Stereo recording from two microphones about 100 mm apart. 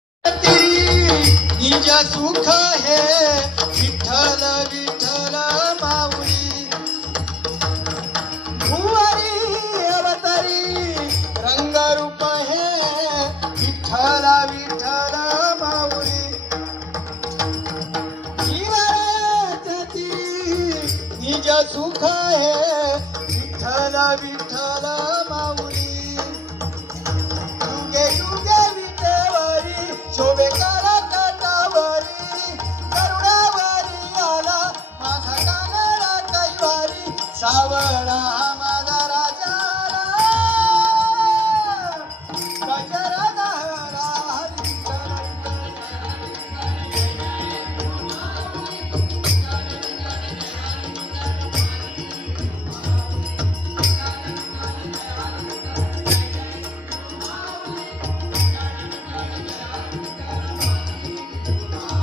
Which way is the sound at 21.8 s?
65° right (ahead or behind).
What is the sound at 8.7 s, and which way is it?
Music, 15° right (ahead or behind).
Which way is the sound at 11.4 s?
35° right (ahead or behind).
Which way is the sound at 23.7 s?
30° right (ahead or behind).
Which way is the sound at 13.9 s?
40° right (ahead or behind).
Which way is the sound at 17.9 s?
Centre (ahead or behind).